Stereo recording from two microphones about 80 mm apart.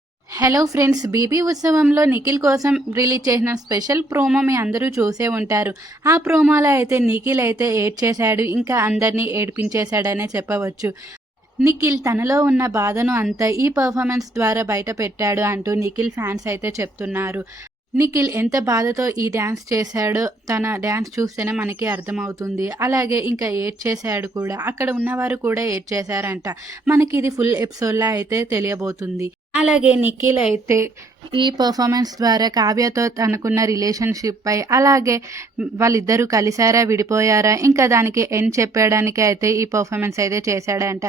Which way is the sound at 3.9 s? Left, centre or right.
Right.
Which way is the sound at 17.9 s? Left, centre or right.
Right.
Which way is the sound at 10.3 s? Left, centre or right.
Right.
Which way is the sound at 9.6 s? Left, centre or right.
Right.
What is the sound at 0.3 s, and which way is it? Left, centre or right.
Speech, right.